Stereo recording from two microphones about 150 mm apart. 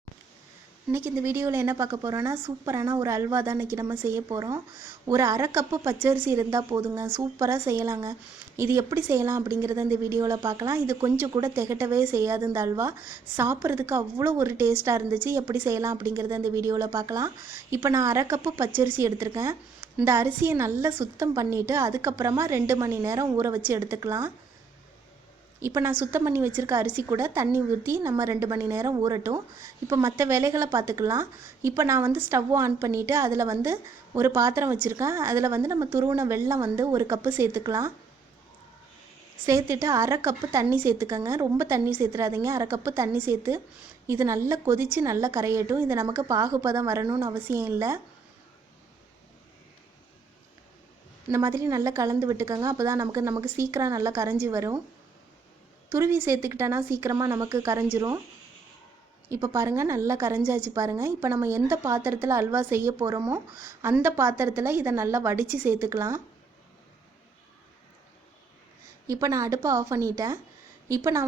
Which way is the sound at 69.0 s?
20° right (ahead or behind).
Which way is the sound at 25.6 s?
20° right (ahead or behind).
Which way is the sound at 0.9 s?
15° right (ahead or behind).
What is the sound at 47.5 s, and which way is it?
A woman's voice, 20° right (ahead or behind).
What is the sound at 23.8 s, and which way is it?
Speech, 20° right (ahead or behind).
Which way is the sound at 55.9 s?
15° right (ahead or behind).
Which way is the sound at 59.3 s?
20° right (ahead or behind).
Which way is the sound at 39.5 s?
20° right (ahead or behind).